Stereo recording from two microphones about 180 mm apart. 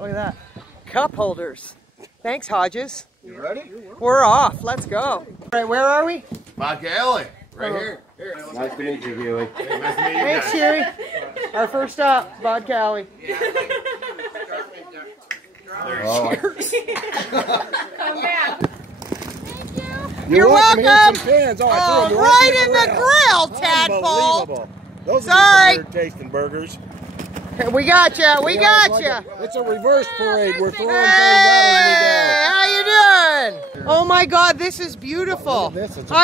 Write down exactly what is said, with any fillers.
Look at that. Cup holders. Thanks, Hodges. You ready? We're off. Let's go. All right, where are we? Vodka Alley. Right oh. here. here. Nice to meet you, Huey. Hey, nice to meet you. Thanks, Huey. Our first stop, Vodka Alley. Yeah, oh. Cheers. Come back. Thank you. You're, You're welcome. welcome. Oh, I oh, threw them right, right in the, the grill, tadpole. Those Sorry. are tasting burgers. We got you. We yeah, got like you. A, it's a reverse parade. We're throwing hey, things out as we go. How you doing? Oh my God, this is beautiful. This. It's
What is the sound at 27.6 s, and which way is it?
Speech, 10° right (ahead or behind).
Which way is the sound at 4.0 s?
5° left (ahead or behind).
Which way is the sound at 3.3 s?
10° right (ahead or behind).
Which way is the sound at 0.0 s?
15° right (ahead or behind).